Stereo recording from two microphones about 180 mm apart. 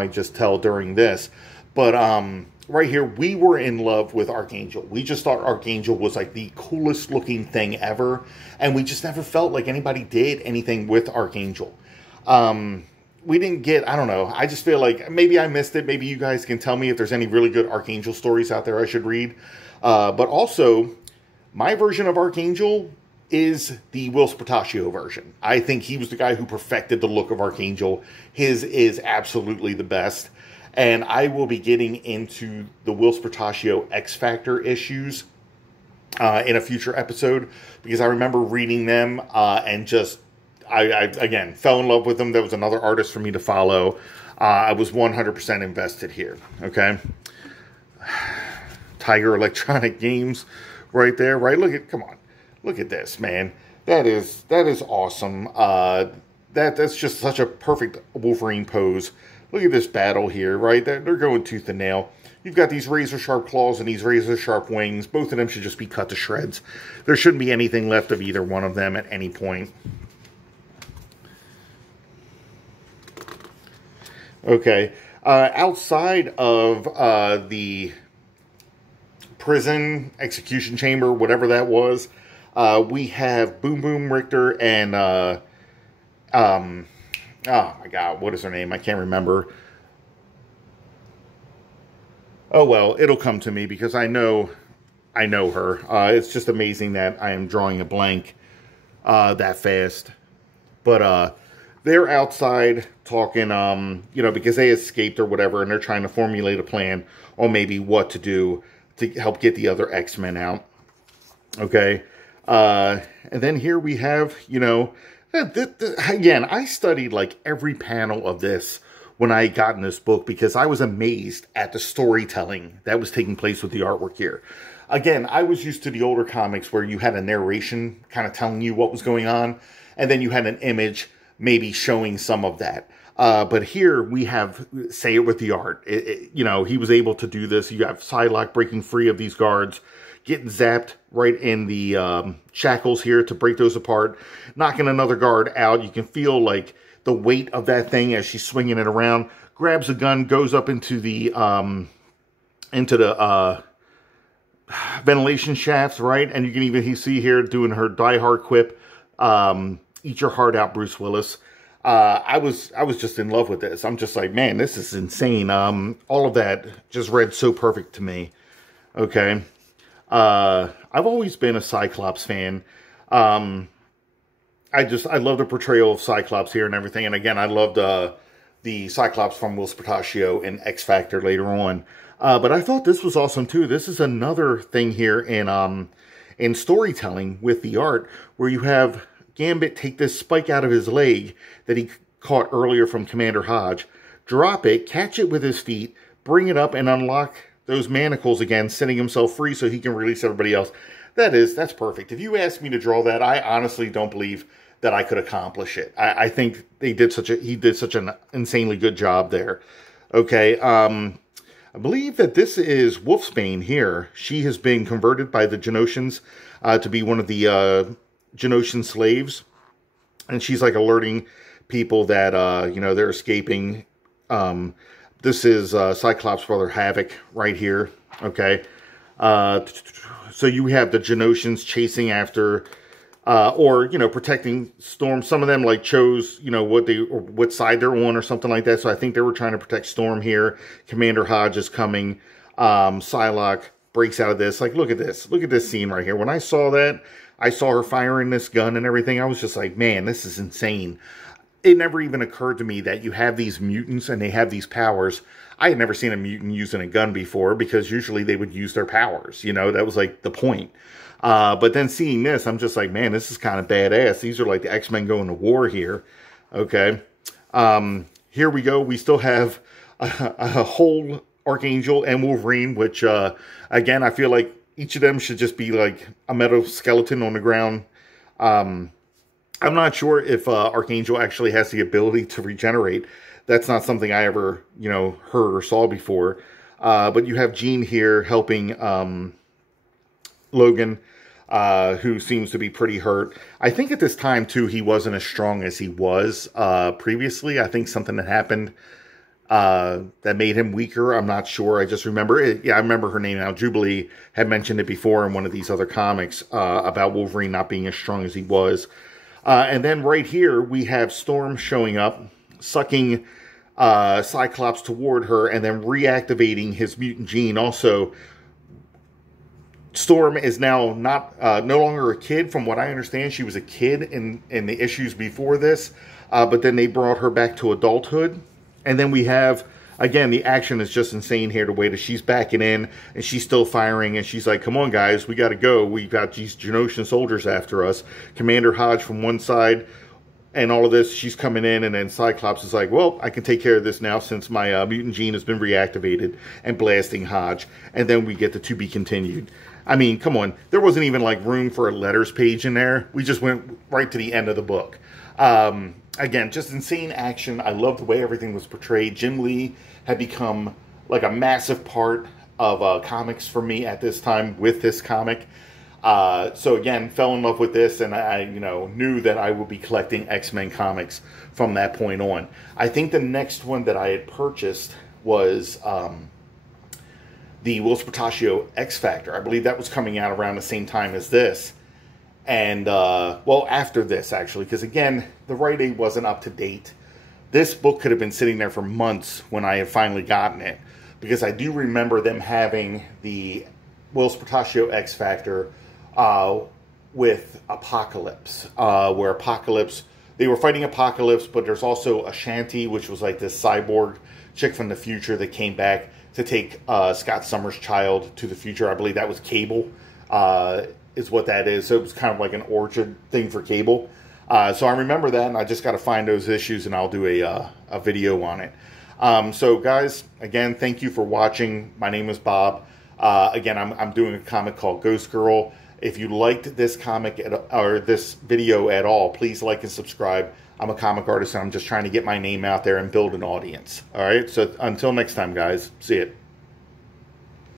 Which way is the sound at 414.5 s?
5° right (ahead or behind).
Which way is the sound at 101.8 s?
5° right (ahead or behind).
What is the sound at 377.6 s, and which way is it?
Speech, 5° right (ahead or behind).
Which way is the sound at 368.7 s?
5° right (ahead or behind).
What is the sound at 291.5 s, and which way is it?
Speech, 5° left (ahead or behind).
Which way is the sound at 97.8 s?
40° right (ahead or behind).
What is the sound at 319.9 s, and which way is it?
Speech, 5° right (ahead or behind).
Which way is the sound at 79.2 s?
Centre (ahead or behind).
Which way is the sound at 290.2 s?
5° left (ahead or behind).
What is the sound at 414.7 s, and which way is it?
Speech, centre (ahead or behind).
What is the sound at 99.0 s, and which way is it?
Speech, 75° right (ahead or behind).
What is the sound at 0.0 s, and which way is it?
Speech, 15° right (ahead or behind).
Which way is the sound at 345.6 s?
Centre (ahead or behind).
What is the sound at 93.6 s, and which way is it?
Speech, 10° right (ahead or behind).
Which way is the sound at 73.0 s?
5° left (ahead or behind).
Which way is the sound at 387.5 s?
10° right (ahead or behind).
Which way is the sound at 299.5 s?
Centre (ahead or behind).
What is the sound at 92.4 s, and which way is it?
Speech, 65° right (ahead or behind).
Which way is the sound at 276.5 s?
Centre (ahead or behind).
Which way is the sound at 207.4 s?
5° right (ahead or behind).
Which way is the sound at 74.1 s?
Centre (ahead or behind).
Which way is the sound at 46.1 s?
Centre (ahead or behind).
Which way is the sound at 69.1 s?
Centre (ahead or behind).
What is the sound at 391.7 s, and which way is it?
Speech, 5° right (ahead or behind).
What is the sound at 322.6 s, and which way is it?
A man's voice, centre (ahead or behind).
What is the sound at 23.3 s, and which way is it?
Speech, centre (ahead or behind).